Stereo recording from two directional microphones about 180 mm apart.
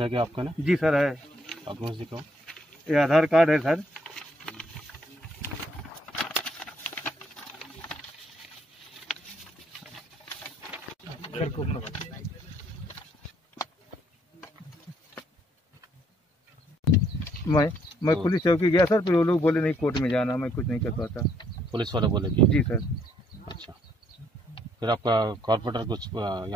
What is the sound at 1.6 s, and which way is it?
Speech, 30° right (ahead or behind).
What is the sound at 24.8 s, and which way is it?
Speech, 25° right (ahead or behind).